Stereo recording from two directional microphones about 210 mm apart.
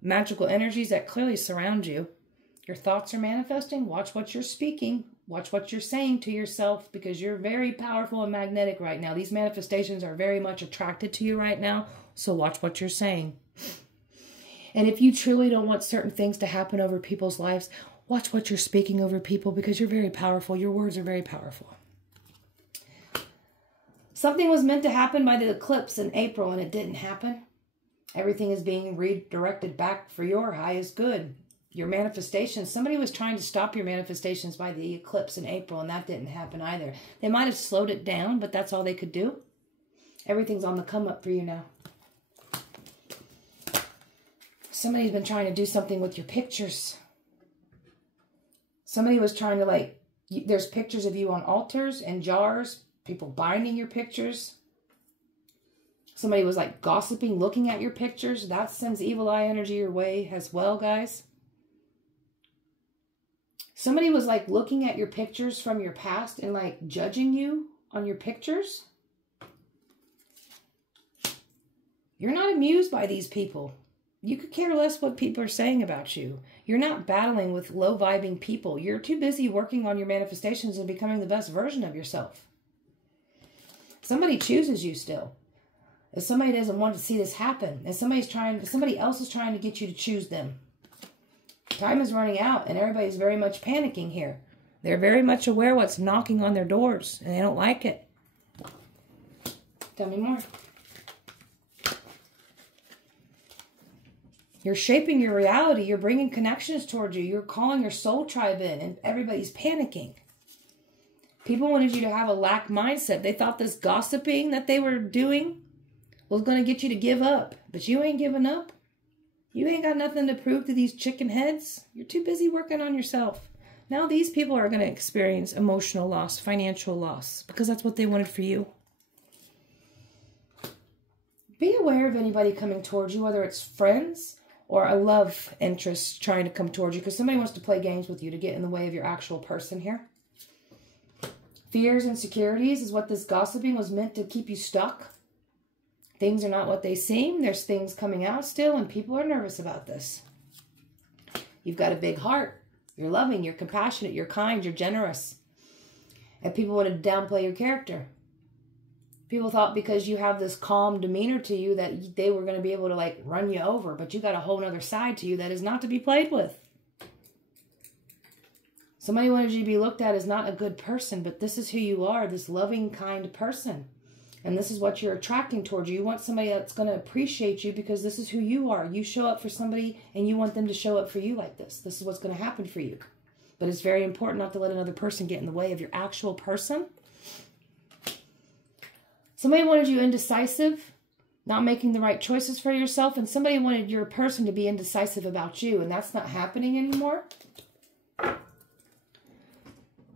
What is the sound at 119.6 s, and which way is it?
Speech, 45° right (ahead or behind).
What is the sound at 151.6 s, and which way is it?
Speech, 40° right (ahead or behind).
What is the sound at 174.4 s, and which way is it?
Speech, 40° right (ahead or behind).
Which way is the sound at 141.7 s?
40° right (ahead or behind).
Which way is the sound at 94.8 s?
50° right (ahead or behind).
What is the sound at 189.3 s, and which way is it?
Speech, 40° right (ahead or behind).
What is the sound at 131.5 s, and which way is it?
A woman's voice, 40° right (ahead or behind).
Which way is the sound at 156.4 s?
40° right (ahead or behind).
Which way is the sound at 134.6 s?
45° right (ahead or behind).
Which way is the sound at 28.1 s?
40° right (ahead or behind).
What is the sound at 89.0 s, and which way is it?
Speech, 40° right (ahead or behind).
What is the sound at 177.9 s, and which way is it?
Speech, 40° right (ahead or behind).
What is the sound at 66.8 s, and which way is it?
Speech, 35° right (ahead or behind).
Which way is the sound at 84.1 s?
45° right (ahead or behind).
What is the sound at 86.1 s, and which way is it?
Speech, 40° right (ahead or behind).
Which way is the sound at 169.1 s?
35° right (ahead or behind).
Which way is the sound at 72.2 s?
40° right (ahead or behind).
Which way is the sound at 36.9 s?
35° right (ahead or behind).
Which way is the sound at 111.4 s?
40° right (ahead or behind).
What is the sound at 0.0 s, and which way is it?
Speech, 45° right (ahead or behind).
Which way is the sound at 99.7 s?
35° right (ahead or behind).